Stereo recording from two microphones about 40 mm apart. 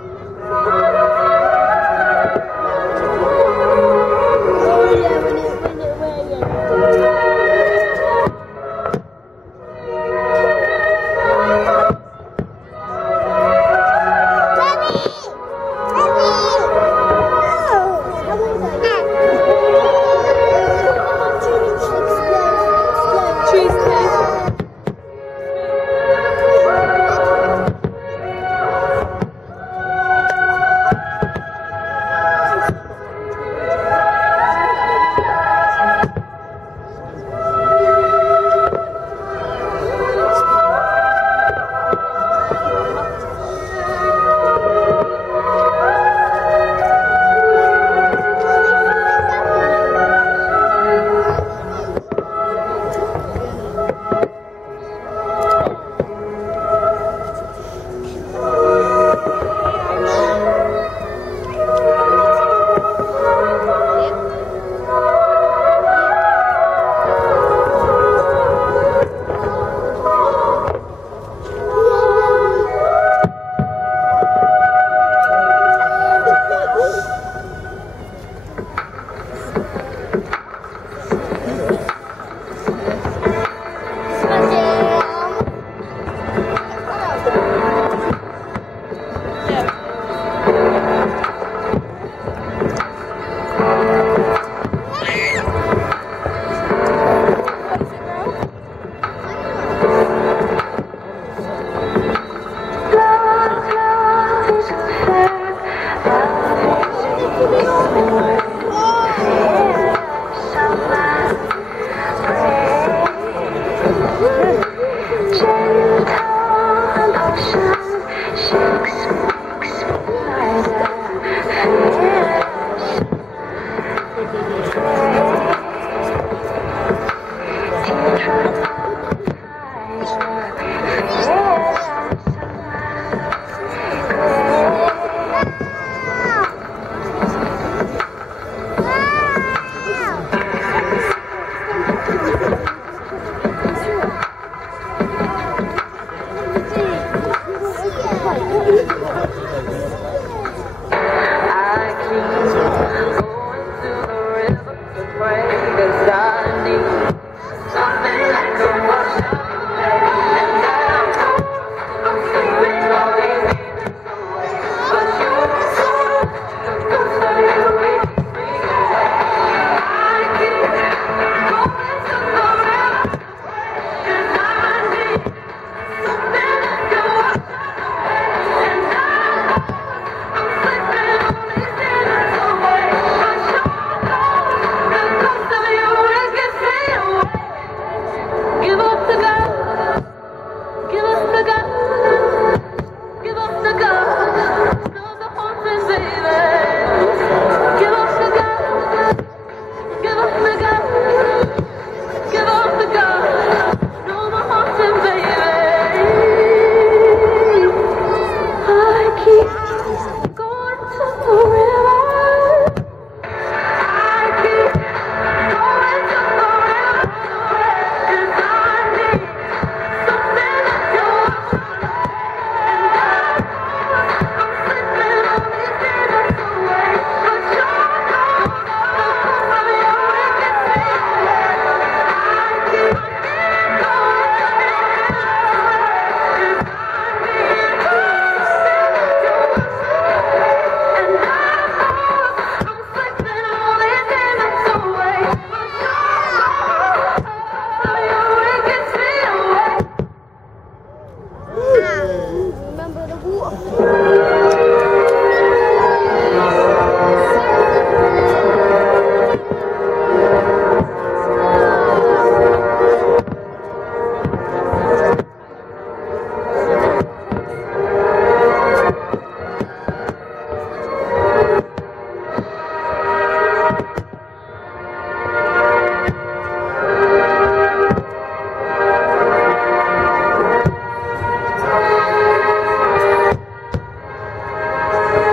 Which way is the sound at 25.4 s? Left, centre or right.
Centre.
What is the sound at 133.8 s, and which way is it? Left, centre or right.
Music, centre.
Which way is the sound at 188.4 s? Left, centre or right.
Centre.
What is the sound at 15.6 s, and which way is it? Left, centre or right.
Music, centre.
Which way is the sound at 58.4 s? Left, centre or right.
Centre.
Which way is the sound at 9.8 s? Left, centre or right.
Centre.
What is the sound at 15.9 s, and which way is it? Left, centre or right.
Music, centre.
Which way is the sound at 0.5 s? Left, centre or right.
Centre.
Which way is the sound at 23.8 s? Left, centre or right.
Centre.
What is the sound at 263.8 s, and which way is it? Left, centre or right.
Music, centre.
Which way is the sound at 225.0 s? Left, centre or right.
Centre.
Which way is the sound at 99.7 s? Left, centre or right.
Centre.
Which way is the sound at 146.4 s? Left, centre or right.
Centre.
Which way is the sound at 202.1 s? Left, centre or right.
Centre.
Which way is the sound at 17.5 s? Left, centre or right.
Centre.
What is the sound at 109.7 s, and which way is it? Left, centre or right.
Music, centre.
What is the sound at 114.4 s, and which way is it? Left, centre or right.
Music, centre.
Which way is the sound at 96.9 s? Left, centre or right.
Centre.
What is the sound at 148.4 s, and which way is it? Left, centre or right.
Chatter, centre.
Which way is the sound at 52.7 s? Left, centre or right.
Centre.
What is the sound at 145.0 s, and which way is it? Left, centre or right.
Music, centre.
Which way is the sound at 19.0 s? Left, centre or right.
Centre.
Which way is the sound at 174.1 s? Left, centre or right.
Centre.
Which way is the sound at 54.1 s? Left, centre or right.
Centre.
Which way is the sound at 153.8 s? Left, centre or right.
Centre.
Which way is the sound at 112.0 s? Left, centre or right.
Centre.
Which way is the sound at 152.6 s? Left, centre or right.
Centre.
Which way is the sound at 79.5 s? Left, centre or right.
Centre.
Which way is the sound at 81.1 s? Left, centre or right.
Centre.